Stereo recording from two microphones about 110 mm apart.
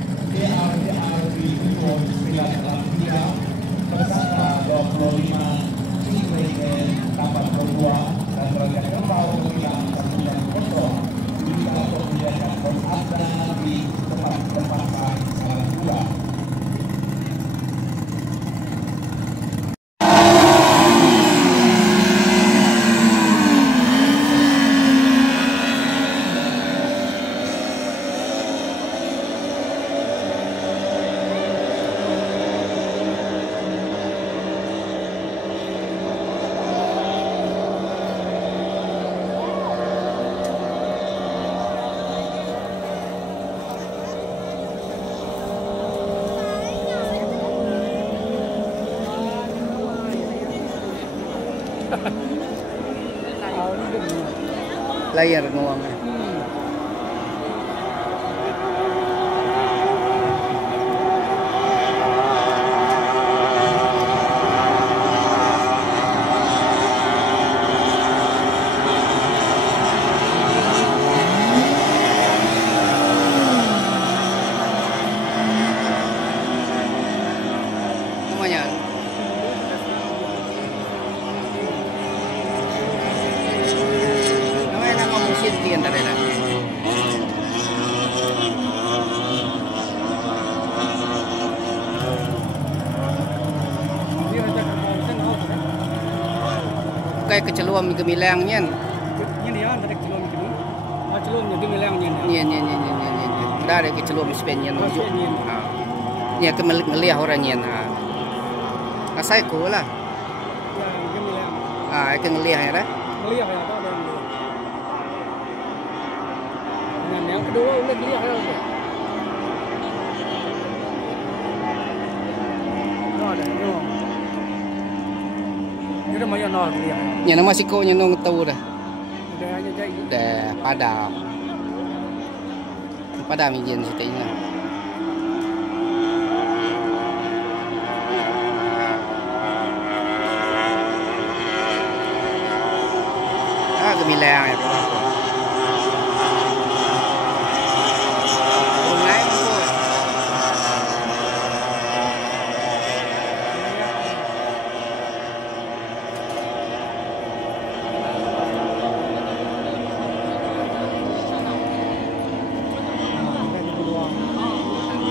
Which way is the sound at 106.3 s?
20° right (ahead or behind).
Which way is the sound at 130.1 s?
55° right (ahead or behind).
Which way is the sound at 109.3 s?
25° right (ahead or behind).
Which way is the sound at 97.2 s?
5° right (ahead or behind).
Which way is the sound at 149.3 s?
50° right (ahead or behind).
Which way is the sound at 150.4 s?
40° right (ahead or behind).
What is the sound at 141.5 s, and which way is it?
Vehicle, centre (ahead or behind).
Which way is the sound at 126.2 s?
15° left (ahead or behind).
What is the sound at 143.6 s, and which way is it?
Vehicle, 35° right (ahead or behind).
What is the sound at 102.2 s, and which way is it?
Speech, 15° right (ahead or behind).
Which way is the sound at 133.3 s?
50° right (ahead or behind).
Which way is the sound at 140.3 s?
5° left (ahead or behind).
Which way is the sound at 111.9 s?
25° right (ahead or behind).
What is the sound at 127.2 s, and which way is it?
Speech, 50° right (ahead or behind).